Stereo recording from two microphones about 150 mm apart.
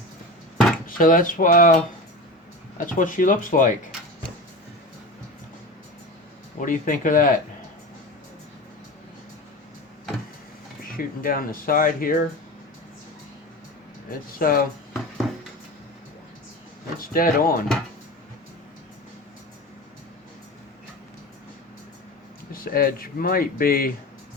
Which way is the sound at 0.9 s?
65° left (ahead or behind).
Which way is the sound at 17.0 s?
70° left (ahead or behind).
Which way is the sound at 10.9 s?
70° left (ahead or behind).